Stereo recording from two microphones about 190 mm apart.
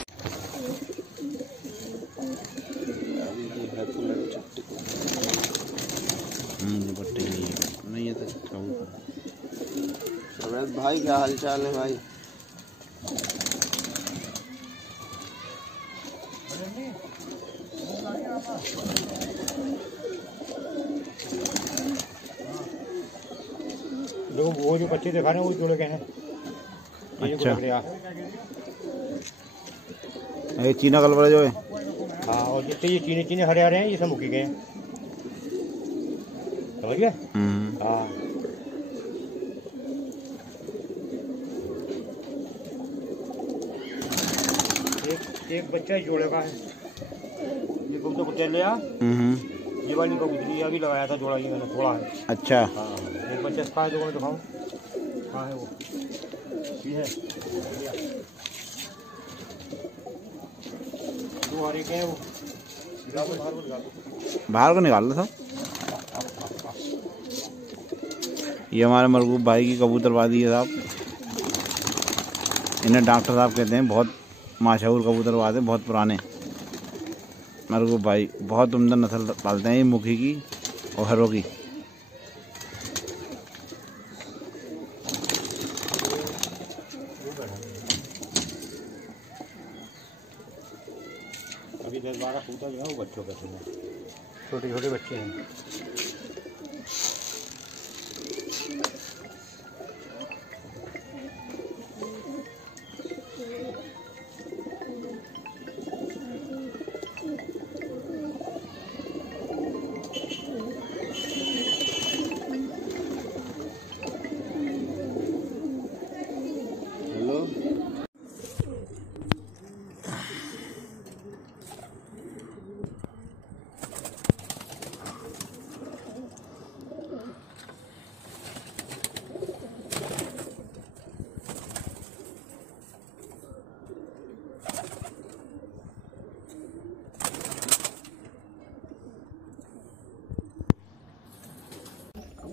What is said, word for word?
नहीं है तो अवैध भाई, क्या हाल चाल है भाई? देखो वो जो बच्चे दिखा रहे हैं वो जोड़े के हैं। अच्छा, ये चीना कलर जो है। हाँ, और जितने ये चीने चीने हरे हरे हैं ये सब मुकी गए हैं, समझ गए? हाँ, एक एक बच्चा ही जोड़े का है। ये कबूतर कुत्ते लिया, ये वाली कबूतरी अभी लगाया था जोड़ा, ये मैंने थोड़ा है। अच्छा, हाँ, एक बच्चा इसका है, जो मैं दिखाऊँ कहाँ है वो? ये है दो हरे के हैं वो, बाहर को निकाल दो, बाहर को निकाल दो सब। ये हमारे मरगूब भाई की कबूतरबाजी है साहब। इन्हें डॉक्टर साहब कहते हैं, बहुत मशहूर कबूतरबाज है, बहुत पुराने मरगूब भाई। बहुत उम्दा नस्ल पालते हैं ये मुखी की और हरों की। अभी दस बारह कबूतर जो है वो बच्चों के हैं, छोटे छोटे बच्चे हैं।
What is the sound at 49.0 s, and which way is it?
Speech, centre (ahead or behind).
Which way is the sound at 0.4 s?
Centre (ahead or behind).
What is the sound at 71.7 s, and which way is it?
Ratchet, 15° left (ahead or behind).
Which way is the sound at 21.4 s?
35° left (ahead or behind).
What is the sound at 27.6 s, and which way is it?
Speech, 40° left (ahead or behind).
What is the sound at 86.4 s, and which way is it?
Bird, centre (ahead or behind).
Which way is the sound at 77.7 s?
5° right (ahead or behind).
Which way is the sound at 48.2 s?
20° left (ahead or behind).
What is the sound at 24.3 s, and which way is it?
Speech, 35° left (ahead or behind).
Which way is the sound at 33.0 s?
40° left (ahead or behind).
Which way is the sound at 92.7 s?
35° right (ahead or behind).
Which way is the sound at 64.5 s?
10° right (ahead or behind).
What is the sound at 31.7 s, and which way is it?
Bird, 35° left (ahead or behind).